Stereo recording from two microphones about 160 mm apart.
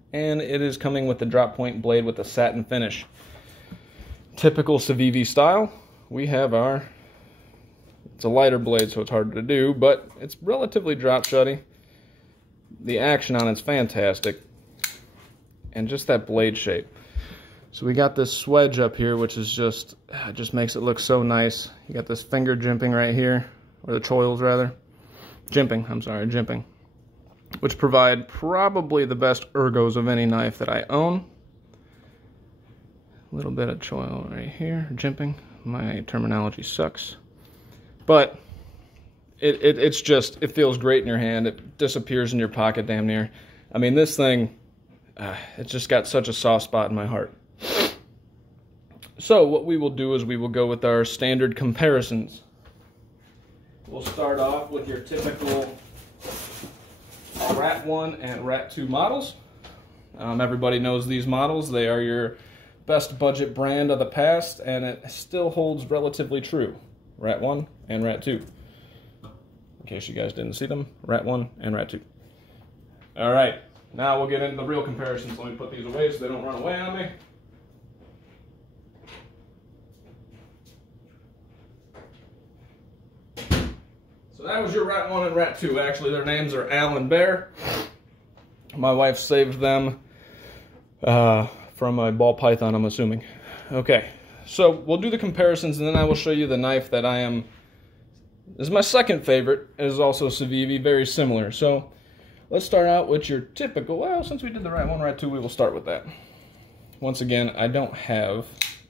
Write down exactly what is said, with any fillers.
And it is coming with the drop point blade with the satin finish. Typical Civivi style, we have our, it's a lighter blade so it's harder to do, but it's relatively drop shutty. The action on it's fantastic. And just that blade shape. So we got this swedge up here, which is just, it just makes it look so nice. You got this finger jimping right here, or the choils rather. Jimping, I'm sorry, jimping. Which provide probably the best ergos of any knife that I own. A little bit of choil right here, jimping. My terminology sucks. But it, it it's just, it feels great in your hand. It disappears in your pocket damn near. I mean, this thing, uh, it's just got such a soft spot in my heart. So what we will do is we will go with our standard comparisons. We'll start off with your typical Rat one and Rat two models. Um, everybody knows these models. They are your best budget brand of the past, and it still holds relatively true. Rat one and Rat two. In case you guys didn't see them, Rat one and Rat two. All right, now we'll get into the real comparisons. Let me put these away so they don't run away on me. So that was your Rat one and Rat two. Actually, their names are Al and Bear. My wife saved them uh, from a ball python, I'm assuming. Okay, so we'll do the comparisons, and then I will show you the knife that I am... This is my second favorite. It is also Civivi, very similar. So let's start out with your typical... Well, since we did the Rat one, Rat two, we will start with that. Once again, I don't have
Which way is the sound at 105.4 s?
25° left (ahead or behind).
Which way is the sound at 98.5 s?
Centre (ahead or behind).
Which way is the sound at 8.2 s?
10° left (ahead or behind).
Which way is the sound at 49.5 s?
5° right (ahead or behind).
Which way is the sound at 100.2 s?
30° left (ahead or behind).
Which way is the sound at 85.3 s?
15° left (ahead or behind).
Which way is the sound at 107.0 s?
40° left (ahead or behind).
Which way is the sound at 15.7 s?
10° left (ahead or behind).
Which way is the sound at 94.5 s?
5° left (ahead or behind).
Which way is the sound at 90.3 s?
15° left (ahead or behind).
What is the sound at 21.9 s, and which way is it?
Speech, 25° right (ahead or behind).